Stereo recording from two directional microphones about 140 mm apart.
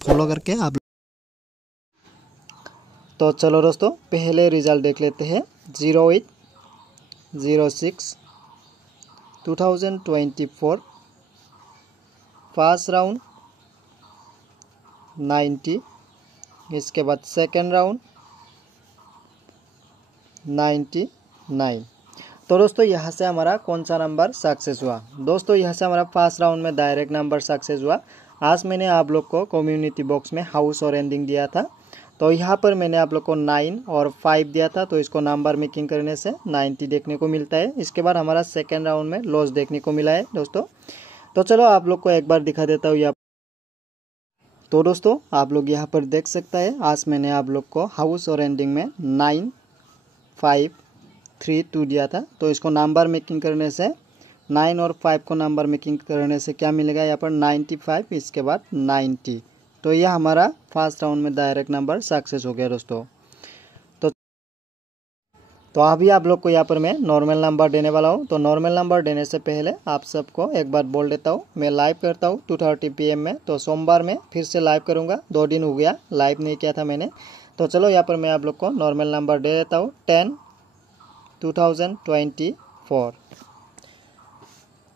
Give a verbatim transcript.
Follow करके आप। तो चलो दोस्तों पहले रिजल्ट देख लेते हैं। Zero eight zero six two thousand twenty four first round ninety, इसके बाद सेकेंड राउंड नाइन्टी नाइन। तो दोस्तों यहाँ से हमारा कौन सा नंबर सक्सेस हुआ? दोस्तों यहाँ से हमारा फर्स्ट राउंड में डायरेक्ट नंबर सक्सेस हुआ। आज मैंने आप लोग को कम्युनिटी बॉक्स में हाउस और एंडिंग दिया था, तो यहाँ पर मैंने आप लोग को नाइन और फाइव दिया था, तो इसको नंबर मेकिंग करने से नाइन्टी देखने को मिलता है। इसके बाद हमारा सेकेंड राउंड में लॉस देखने को मिला है दोस्तों। तो चलो आप लोग को एक बार दिखा देता हूँ यहाँ। तो दोस्तों आप लोग यहाँ पर देख सकता है, आज मैंने आप लोग को हाउस और एंडिंग में नाइन फाइव थ्री टू दिया था, तो इसको नंबर मेकिंग करने से नाइन और फाइव को नंबर मेकिंग करने से क्या मिलेगा यहाँ पर नाइन्टी फाइव, इसके बाद नाइन्टी। तो यह हमारा फर्स्ट राउंड में डायरेक्ट नंबर सक्सेस हो गया दोस्तों। तो तो अभी आप लोग को यहाँ पर मैं नॉर्मल नंबर देने वाला हूँ। तो नॉर्मल नंबर देने से पहले आप सबको एक बार बोल देता हूँ, मैं लाइव करता हूँ टू थर्टी पी एम में। तो सोमवार में फिर से लाइव करूँगा, दो दिन हो गया लाइव नहीं किया था मैंने। तो चलो यहाँ पर मैं आप लोग को नॉर्मल नंबर दे देता हूँ ten two thousand twenty four.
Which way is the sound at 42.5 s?
15° right (ahead or behind).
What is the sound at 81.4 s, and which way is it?
Speech, 30° right (ahead or behind).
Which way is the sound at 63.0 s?
15° right (ahead or behind).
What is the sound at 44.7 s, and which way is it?
Speech, 20° right (ahead or behind).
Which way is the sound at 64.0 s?
15° right (ahead or behind).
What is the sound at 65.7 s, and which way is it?
A man's voice, 20° right (ahead or behind).